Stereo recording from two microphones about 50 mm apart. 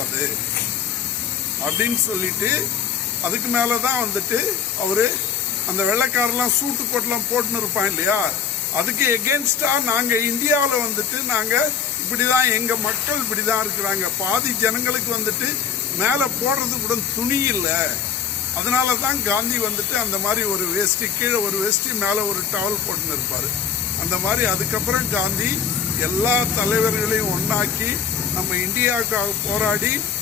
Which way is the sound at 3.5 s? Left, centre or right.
Right.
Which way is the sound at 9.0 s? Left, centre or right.
Right.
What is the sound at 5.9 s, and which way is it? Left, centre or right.
Speech, right.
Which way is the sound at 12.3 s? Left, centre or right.
Right.